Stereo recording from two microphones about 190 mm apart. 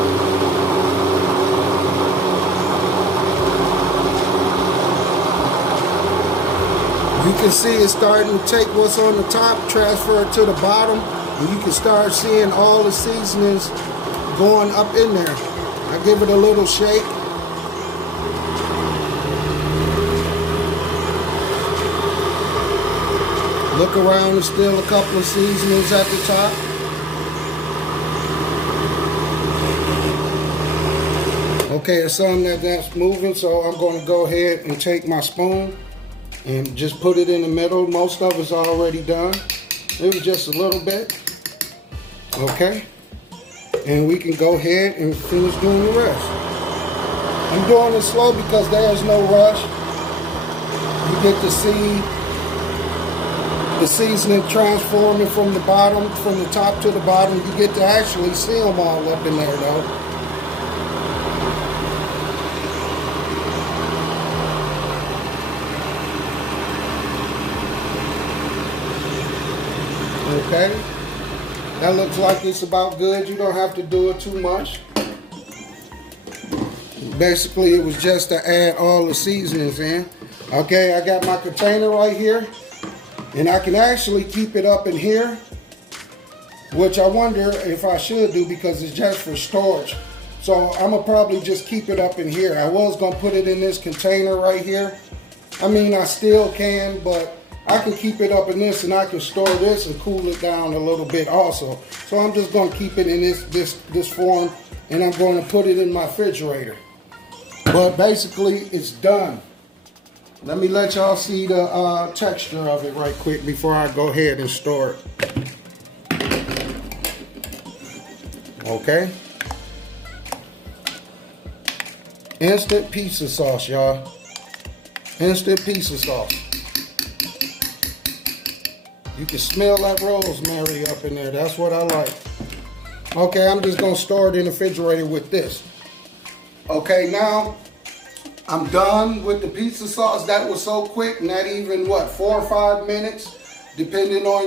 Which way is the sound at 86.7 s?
45° left (ahead or behind).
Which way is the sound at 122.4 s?
40° left (ahead or behind).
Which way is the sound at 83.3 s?
40° left (ahead or behind).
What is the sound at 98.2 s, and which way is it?
Speech, 45° left (ahead or behind).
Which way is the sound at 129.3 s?
35° left (ahead or behind).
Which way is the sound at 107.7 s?
30° left (ahead or behind).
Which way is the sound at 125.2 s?
35° left (ahead or behind).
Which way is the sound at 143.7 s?
Centre (ahead or behind).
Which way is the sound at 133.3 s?
35° left (ahead or behind).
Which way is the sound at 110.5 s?
20° left (ahead or behind).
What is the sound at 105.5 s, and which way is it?
Speech, 40° left (ahead or behind).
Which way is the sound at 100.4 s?
45° left (ahead or behind).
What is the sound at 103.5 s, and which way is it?
Speech, 50° left (ahead or behind).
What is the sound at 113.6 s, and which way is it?
Speech, 45° left (ahead or behind).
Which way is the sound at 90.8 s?
45° left (ahead or behind).